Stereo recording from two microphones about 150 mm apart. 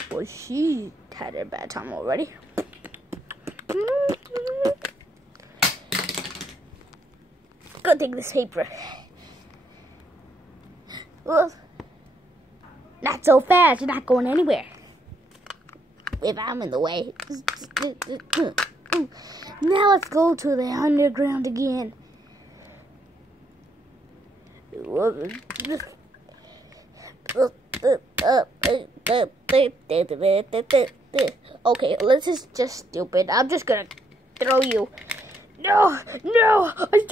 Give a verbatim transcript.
Well, she had a bad time already. Go take this paper. Well, not so fast. You're not going anywhere. If I'm in the way. Now let's go to the underground again. Okay, this is just stupid. I'm just gonna throw you. No, no. I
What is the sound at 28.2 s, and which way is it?
A woman's voice, 25° right (ahead or behind).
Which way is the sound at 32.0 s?
30° right (ahead or behind).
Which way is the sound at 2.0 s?
20° right (ahead or behind).